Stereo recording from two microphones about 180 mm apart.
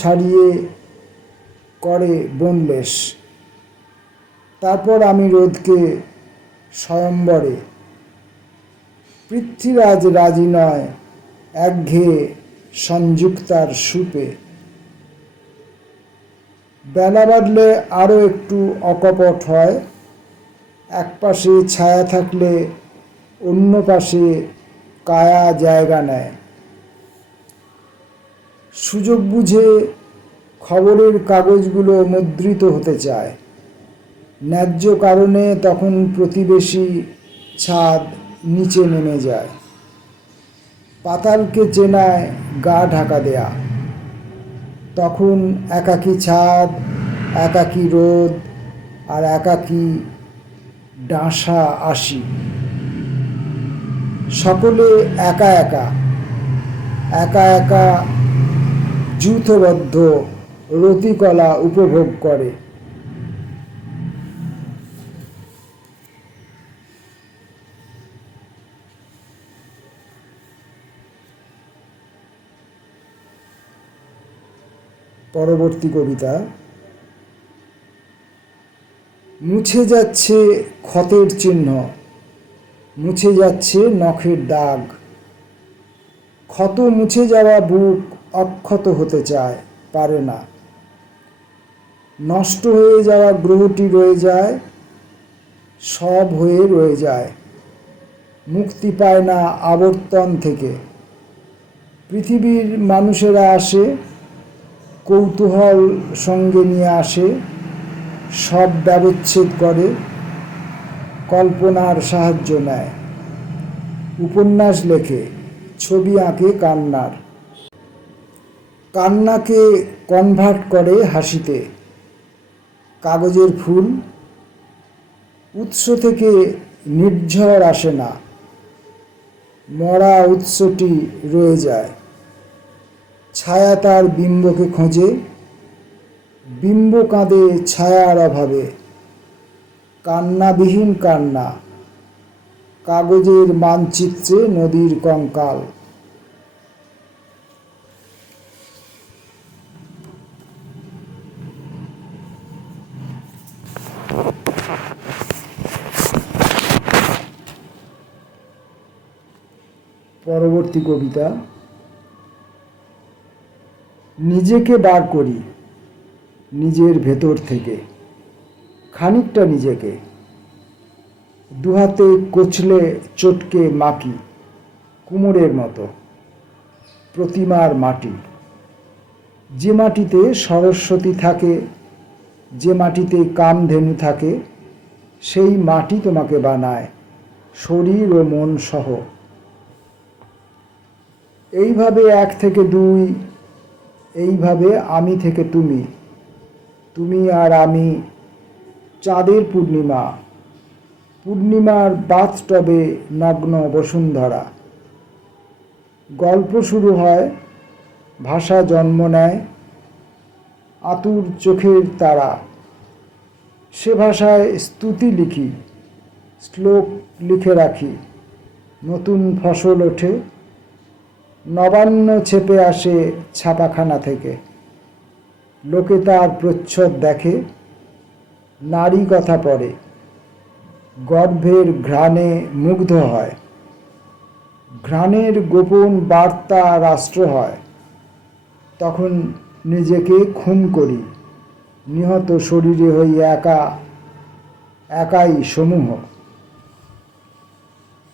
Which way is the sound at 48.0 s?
30° right (ahead or behind).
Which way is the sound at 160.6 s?
25° right (ahead or behind).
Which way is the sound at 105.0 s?
15° right (ahead or behind).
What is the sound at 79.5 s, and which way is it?
Speech, 10° right (ahead or behind).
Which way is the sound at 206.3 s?
10° right (ahead or behind).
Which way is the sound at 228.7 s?
10° right (ahead or behind).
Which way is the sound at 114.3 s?
15° right (ahead or behind).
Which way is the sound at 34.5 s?
10° right (ahead or behind).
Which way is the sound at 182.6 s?
10° right (ahead or behind).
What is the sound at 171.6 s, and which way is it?
A man's voice, 10° right (ahead or behind).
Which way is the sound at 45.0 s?
10° right (ahead or behind).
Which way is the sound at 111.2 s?
15° right (ahead or behind).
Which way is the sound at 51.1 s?
10° right (ahead or behind).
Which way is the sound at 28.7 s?
10° right (ahead or behind).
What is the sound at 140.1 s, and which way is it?
Speech, 15° right (ahead or behind).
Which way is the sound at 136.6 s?
15° right (ahead or behind).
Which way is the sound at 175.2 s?
10° right (ahead or behind).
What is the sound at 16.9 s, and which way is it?
Speech, 15° right (ahead or behind).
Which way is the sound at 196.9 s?
10° right (ahead or behind).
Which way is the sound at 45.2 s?
10° right (ahead or behind).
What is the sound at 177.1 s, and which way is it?
A man's voice, 10° right (ahead or behind).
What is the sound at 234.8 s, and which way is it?
A man's voice, 10° right (ahead or behind).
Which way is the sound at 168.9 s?
10° right (ahead or behind).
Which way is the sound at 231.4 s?
10° right (ahead or behind).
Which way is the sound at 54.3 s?
10° right (ahead or behind).